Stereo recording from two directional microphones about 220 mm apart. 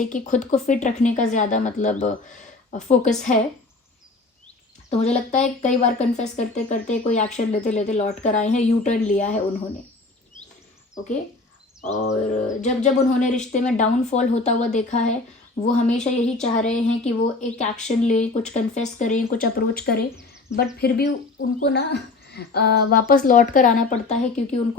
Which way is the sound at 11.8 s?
35° left (ahead or behind).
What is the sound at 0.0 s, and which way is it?
A woman's voice, 35° left (ahead or behind).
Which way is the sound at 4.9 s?
30° left (ahead or behind).